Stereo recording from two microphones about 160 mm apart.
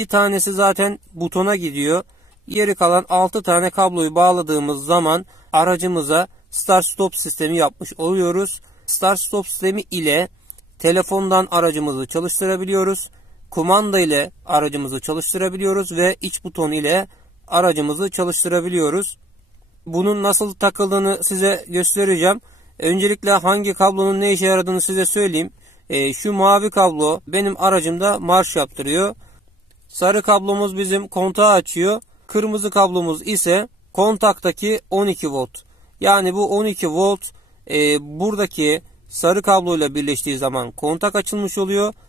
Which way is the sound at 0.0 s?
20° right (ahead or behind).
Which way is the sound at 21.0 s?
20° right (ahead or behind).